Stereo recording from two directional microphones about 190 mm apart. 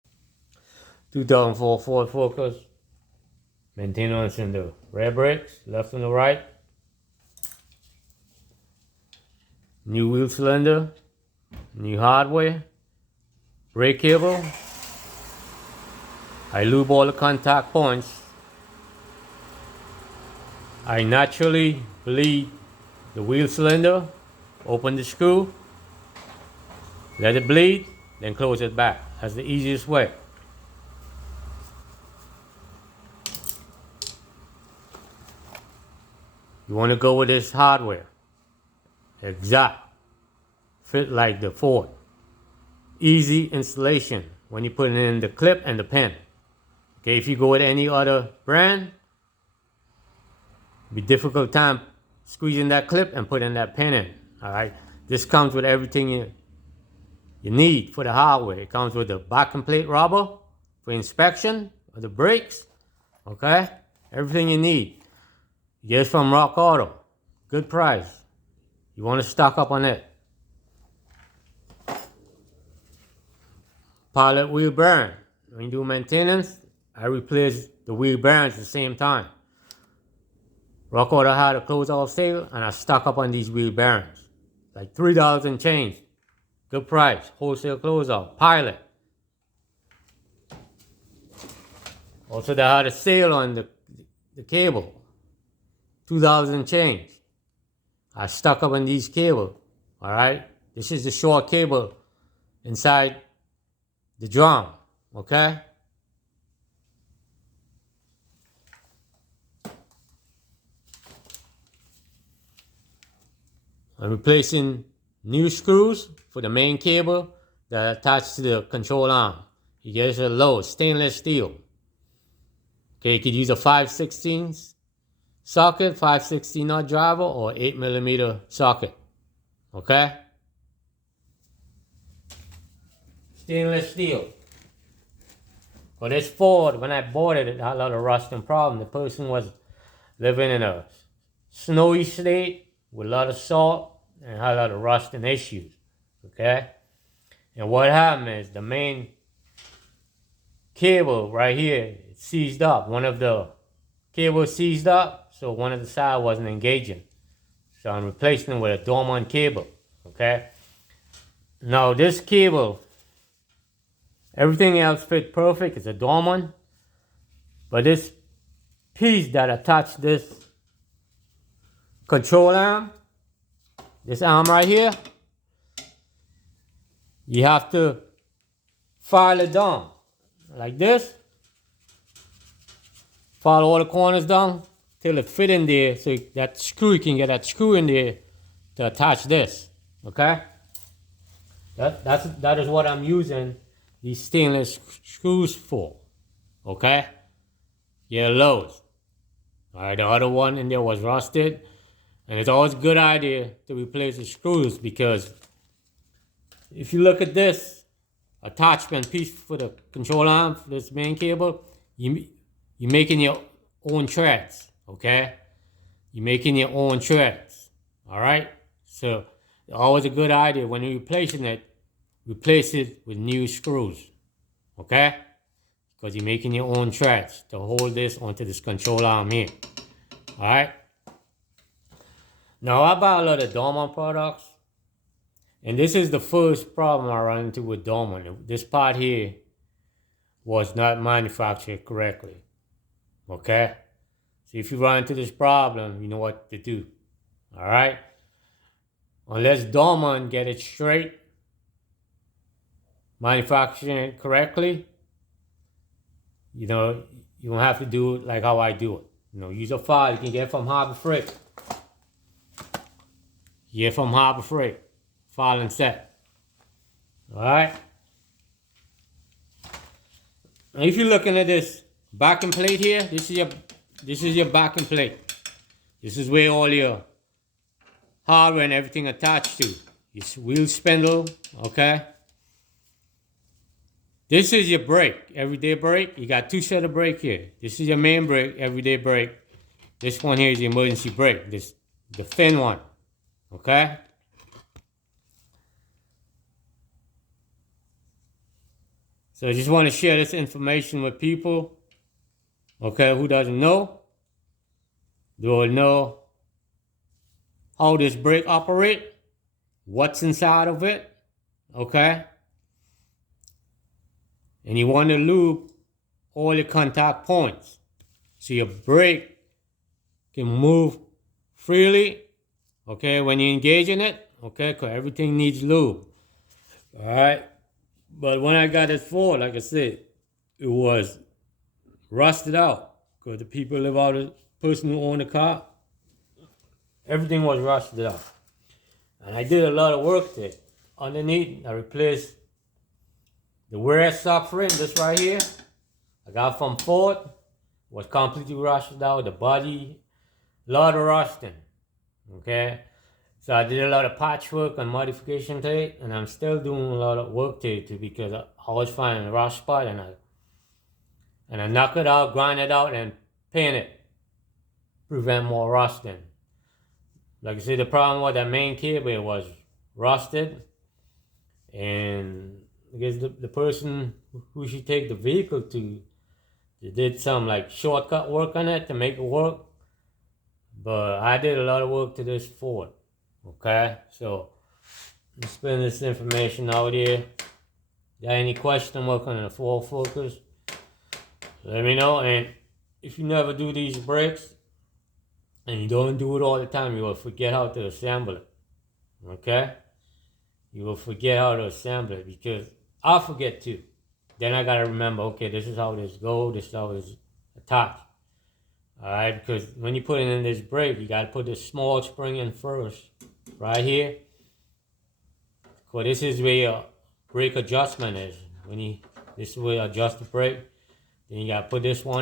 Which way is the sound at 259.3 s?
30° left (ahead or behind).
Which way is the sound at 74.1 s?
20° left (ahead or behind).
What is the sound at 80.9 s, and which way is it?
Speech, 15° left (ahead or behind).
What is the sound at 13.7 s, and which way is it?
Speech, 10° left (ahead or behind).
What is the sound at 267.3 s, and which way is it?
Cutlery, 30° left (ahead or behind).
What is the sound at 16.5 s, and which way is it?
Speech, 10° left (ahead or behind).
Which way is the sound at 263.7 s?
35° left (ahead or behind).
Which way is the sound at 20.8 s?
Centre (ahead or behind).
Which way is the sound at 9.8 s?
15° left (ahead or behind).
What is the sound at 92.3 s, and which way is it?
Speech, centre (ahead or behind).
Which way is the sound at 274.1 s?
35° left (ahead or behind).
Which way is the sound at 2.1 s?
Centre (ahead or behind).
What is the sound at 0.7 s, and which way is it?
Speech, 10° left (ahead or behind).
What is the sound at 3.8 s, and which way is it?
Speech, 5° right (ahead or behind).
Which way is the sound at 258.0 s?
30° left (ahead or behind).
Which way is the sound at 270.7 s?
30° left (ahead or behind).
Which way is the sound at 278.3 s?
40° left (ahead or behind).